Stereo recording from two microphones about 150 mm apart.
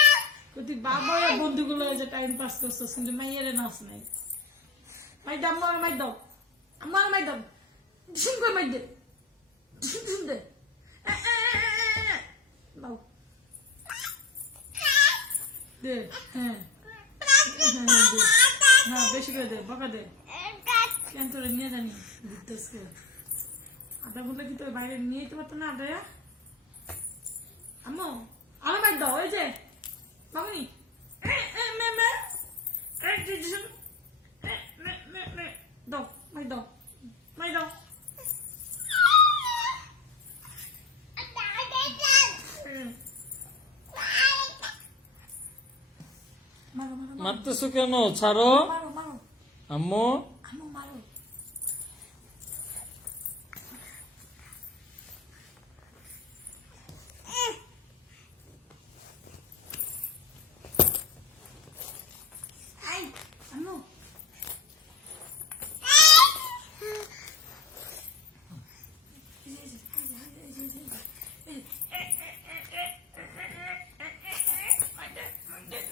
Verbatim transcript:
তুই বাবা বন্ধুগুলো যে টাইম পাস করছিস কিন্তু মাইয়ারে নাচ নাই মাই দাম আমার মাই দাও আমার মাই দাও ঢিং করে মাই দে ঢিং দে দাও দে হ্যাঁ হ্যাঁ বেশি করে দে বকা দে কেন তোরে নিয়ে জানি ঘুরতেছে আধা ঘন্টা কি তোর বাইরে নিয়ে যেতে পারতো না আদায়া আম্মু আমার মাই দাও ওই যে মামনি দাও মাই দাও মাই দাও মারতেছো কেন ছাড়ো আম্মু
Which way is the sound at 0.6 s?
20° right (ahead or behind).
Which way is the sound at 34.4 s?
20° right (ahead or behind).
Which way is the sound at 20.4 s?
Centre (ahead or behind).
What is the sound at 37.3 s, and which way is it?
A woman's voice, 15° right (ahead or behind).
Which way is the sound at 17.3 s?
20° right (ahead or behind).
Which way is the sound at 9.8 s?
20° right (ahead or behind).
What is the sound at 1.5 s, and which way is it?
A man's voice, 25° right (ahead or behind).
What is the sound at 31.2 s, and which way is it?
A woman's voice, 15° right (ahead or behind).